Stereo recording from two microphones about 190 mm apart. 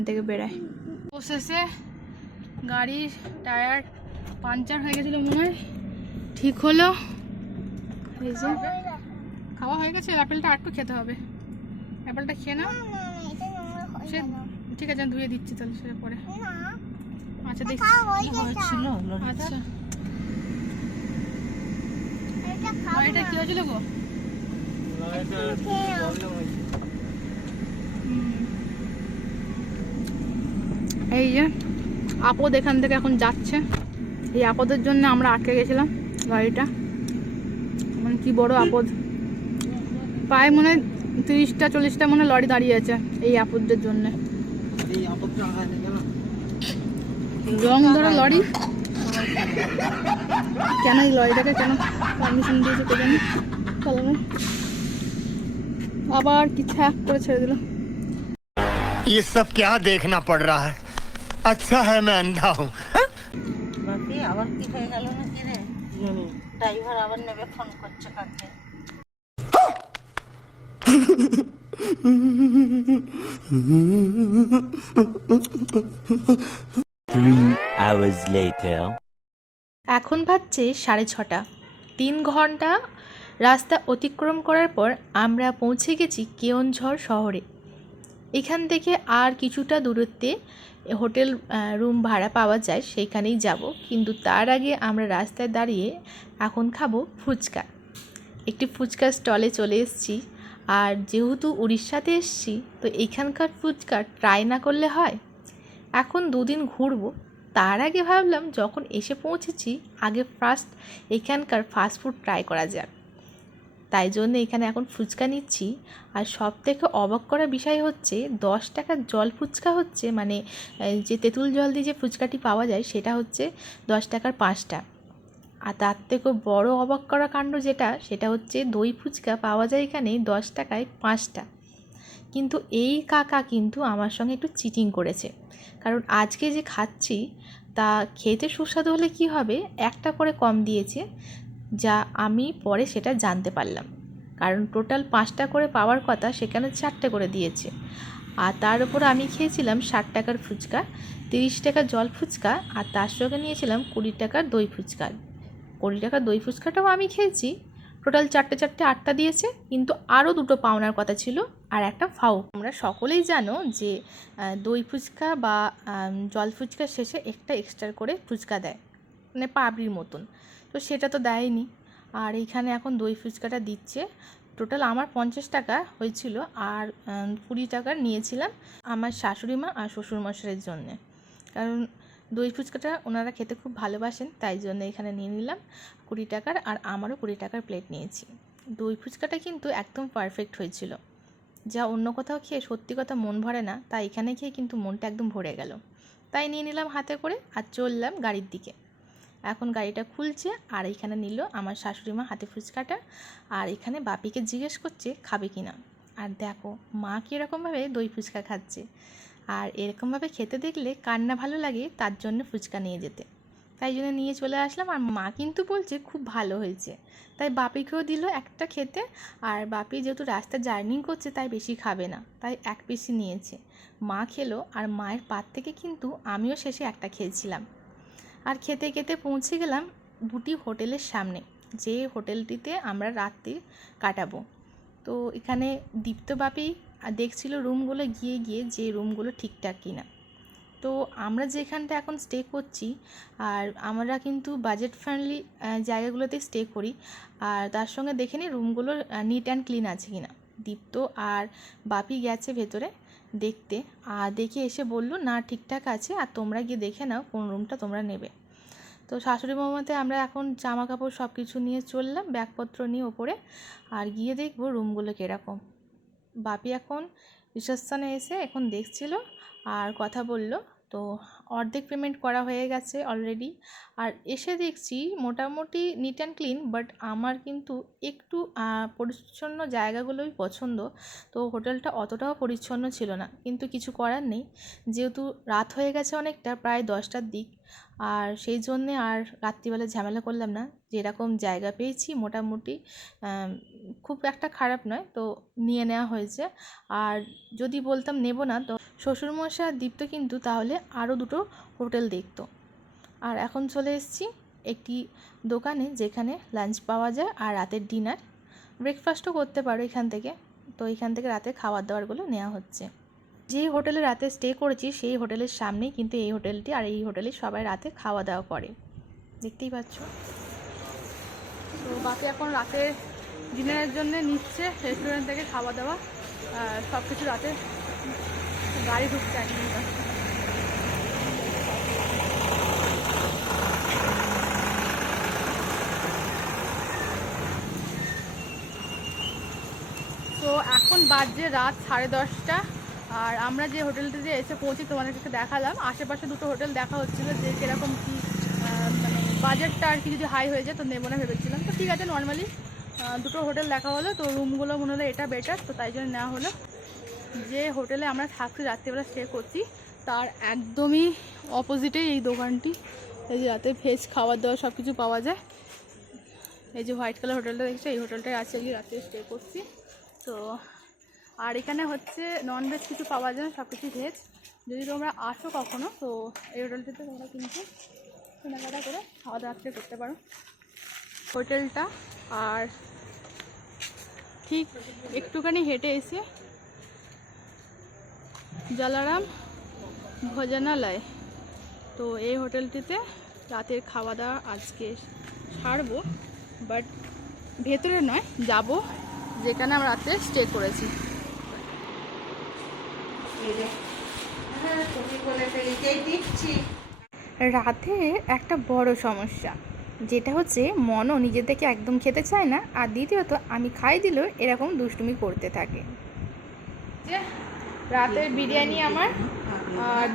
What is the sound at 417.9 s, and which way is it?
A woman's voice, 10° left (ahead or behind).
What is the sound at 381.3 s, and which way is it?
Speech, 20° left (ahead or behind).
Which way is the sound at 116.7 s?
5° left (ahead or behind).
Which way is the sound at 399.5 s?
20° left (ahead or behind).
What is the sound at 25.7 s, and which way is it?
Speech, 5° left (ahead or behind).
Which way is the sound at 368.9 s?
30° left (ahead or behind).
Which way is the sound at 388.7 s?
25° left (ahead or behind).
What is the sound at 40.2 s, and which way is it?
Speech, 10° right (ahead or behind).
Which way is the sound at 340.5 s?
5° left (ahead or behind).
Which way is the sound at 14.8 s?
55° left (ahead or behind).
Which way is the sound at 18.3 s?
10° left (ahead or behind).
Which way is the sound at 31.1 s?
10° right (ahead or behind).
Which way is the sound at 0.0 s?
5° left (ahead or behind).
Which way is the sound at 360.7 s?
15° left (ahead or behind).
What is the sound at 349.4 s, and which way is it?
Speech, 10° left (ahead or behind).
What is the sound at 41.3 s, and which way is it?
Speech, centre (ahead or behind).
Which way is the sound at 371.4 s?
10° left (ahead or behind).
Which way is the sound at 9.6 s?
30° left (ahead or behind).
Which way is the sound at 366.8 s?
5° left (ahead or behind).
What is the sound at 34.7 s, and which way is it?
Speech, 5° right (ahead or behind).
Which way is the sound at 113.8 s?
5° left (ahead or behind).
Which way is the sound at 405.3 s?
60° left (ahead or behind).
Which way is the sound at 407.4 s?
15° right (ahead or behind).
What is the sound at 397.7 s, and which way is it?
Speech, 40° left (ahead or behind).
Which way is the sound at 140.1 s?
5° left (ahead or behind).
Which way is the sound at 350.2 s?
5° left (ahead or behind).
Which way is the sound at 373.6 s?
10° left (ahead or behind).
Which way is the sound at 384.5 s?
30° left (ahead or behind).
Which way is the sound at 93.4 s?
5° left (ahead or behind).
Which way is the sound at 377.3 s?
35° left (ahead or behind).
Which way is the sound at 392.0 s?
25° left (ahead or behind).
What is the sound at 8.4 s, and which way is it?
Speech, 15° left (ahead or behind).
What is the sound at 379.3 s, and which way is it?
Speech, 15° left (ahead or behind).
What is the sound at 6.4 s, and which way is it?
Speech, centre (ahead or behind).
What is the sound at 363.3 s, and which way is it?
A woman's voice, 30° left (ahead or behind).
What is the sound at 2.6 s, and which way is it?
Speech, 20° right (ahead or behind).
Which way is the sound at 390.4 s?
30° left (ahead or behind).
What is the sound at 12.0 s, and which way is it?
Speech, 55° left (ahead or behind).